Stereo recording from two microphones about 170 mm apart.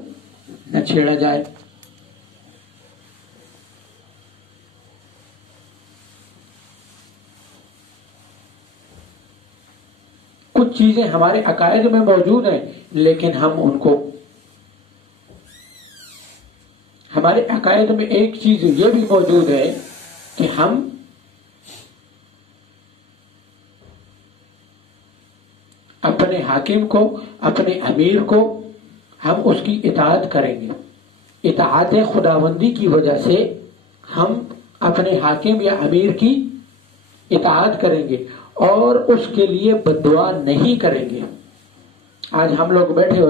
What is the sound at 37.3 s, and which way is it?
Speech, 35° right (ahead or behind).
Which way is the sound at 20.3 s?
40° right (ahead or behind).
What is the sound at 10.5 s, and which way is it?
Speech, 35° right (ahead or behind).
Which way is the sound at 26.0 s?
35° right (ahead or behind).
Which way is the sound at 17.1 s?
35° right (ahead or behind).